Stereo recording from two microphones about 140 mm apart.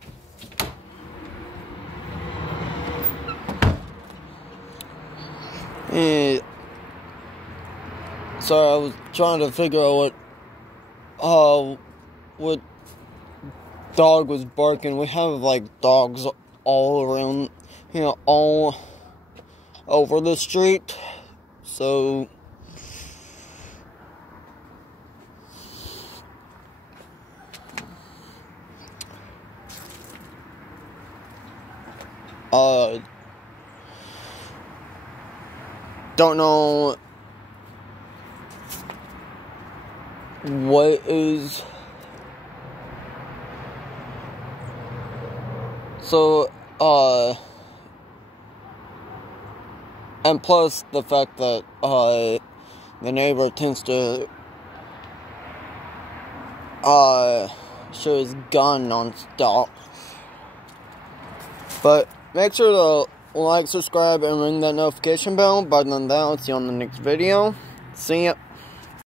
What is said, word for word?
And so I was trying to figure out what uh what dog was barking. We have like dogs all around, you know, all over the street. So uh don't know what is so uh and plus the fact that uh the neighbor tends to uh show his gun non-stop. But make sure to like, subscribe, and ring that notification bell. But other than that, I'll see you on the next video. See ya.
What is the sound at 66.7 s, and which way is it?
Speech, 15° left (ahead or behind).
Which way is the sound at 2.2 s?
35° left (ahead or behind).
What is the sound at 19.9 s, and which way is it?
Speech, 55° left (ahead or behind).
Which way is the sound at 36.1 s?
25° left (ahead or behind).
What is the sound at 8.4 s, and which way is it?
Speech, 45° left (ahead or behind).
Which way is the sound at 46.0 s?
40° left (ahead or behind).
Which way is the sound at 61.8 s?
30° left (ahead or behind).